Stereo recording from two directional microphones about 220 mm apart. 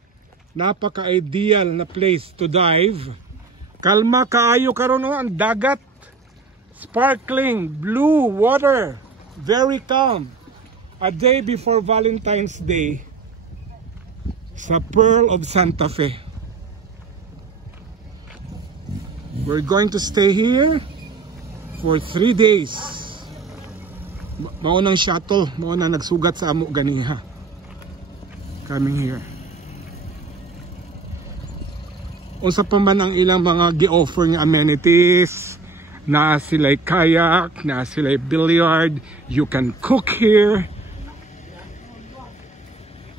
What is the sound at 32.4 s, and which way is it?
A man's voice, 20° right (ahead or behind).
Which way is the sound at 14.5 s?
35° right (ahead or behind).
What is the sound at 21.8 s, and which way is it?
A man's voice, 25° right (ahead or behind).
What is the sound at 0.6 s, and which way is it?
A man's voice, 20° right (ahead or behind).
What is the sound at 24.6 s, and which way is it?
A man's voice, 20° right (ahead or behind).